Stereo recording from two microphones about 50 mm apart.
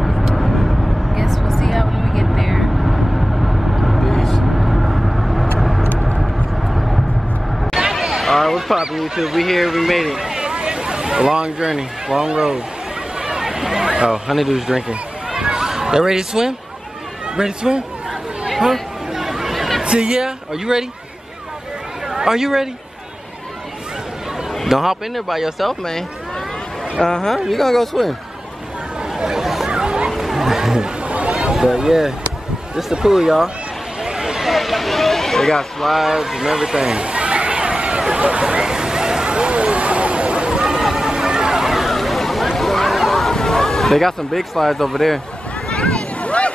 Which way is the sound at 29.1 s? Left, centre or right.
Centre.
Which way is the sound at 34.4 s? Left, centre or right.
Centre.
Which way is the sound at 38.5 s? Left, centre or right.
Centre.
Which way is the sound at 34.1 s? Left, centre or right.
Centre.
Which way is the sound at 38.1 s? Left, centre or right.
Centre.